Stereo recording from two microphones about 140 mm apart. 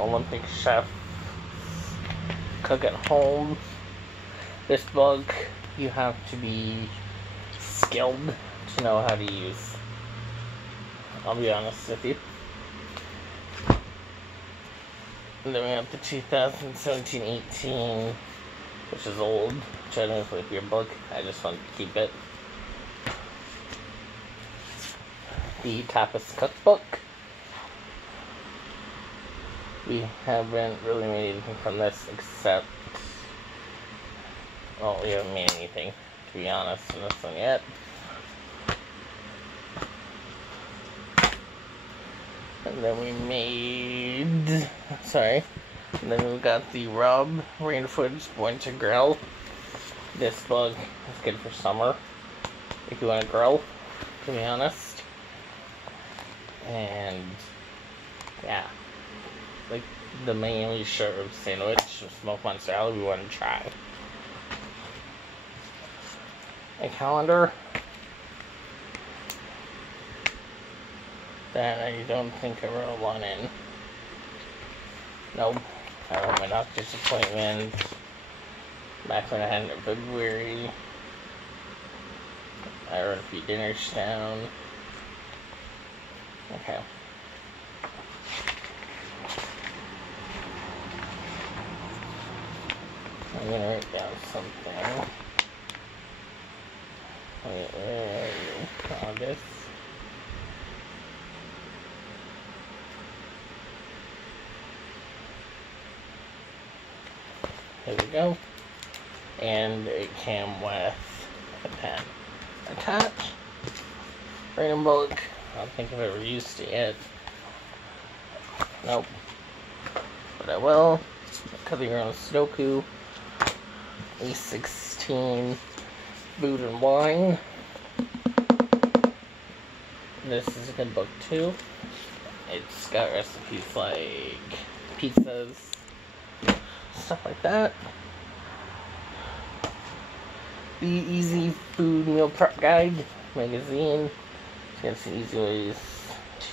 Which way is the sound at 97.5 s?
20° right (ahead or behind).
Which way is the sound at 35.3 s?
5° right (ahead or behind).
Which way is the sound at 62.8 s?
10° right (ahead or behind).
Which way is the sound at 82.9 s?
15° right (ahead or behind).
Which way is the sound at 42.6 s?
10° right (ahead or behind).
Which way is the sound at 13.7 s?
20° left (ahead or behind).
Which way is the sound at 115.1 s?
10° right (ahead or behind).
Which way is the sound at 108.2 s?
5° right (ahead or behind).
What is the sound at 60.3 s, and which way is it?
Speech, 10° right (ahead or behind).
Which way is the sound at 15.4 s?
10° right (ahead or behind).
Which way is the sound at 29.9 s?
20° right (ahead or behind).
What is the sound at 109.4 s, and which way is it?
Speech, 5° right (ahead or behind).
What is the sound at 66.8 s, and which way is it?
Speech, 5° right (ahead or behind).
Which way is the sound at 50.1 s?
10° right (ahead or behind).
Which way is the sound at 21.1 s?
5° right (ahead or behind).